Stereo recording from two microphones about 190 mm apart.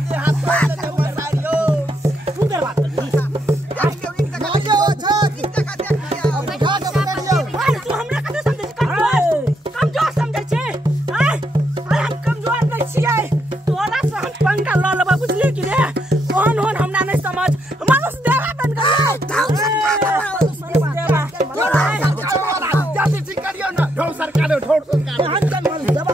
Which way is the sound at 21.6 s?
5° left (ahead or behind).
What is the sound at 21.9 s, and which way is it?
Music, 10° right (ahead or behind).